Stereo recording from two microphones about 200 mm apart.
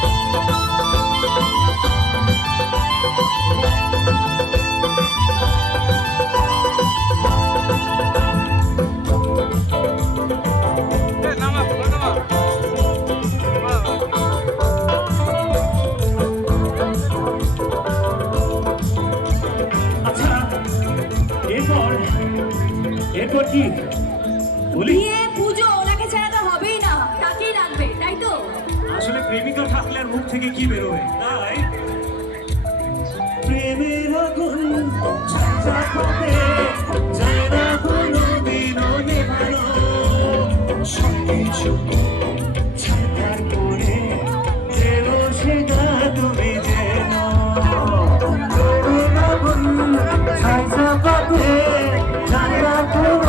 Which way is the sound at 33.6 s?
40° left (ahead or behind).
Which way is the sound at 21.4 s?
45° left (ahead or behind).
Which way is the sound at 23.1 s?
45° left (ahead or behind).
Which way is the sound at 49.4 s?
10° left (ahead or behind).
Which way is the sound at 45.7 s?
40° left (ahead or behind).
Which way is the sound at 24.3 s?
45° left (ahead or behind).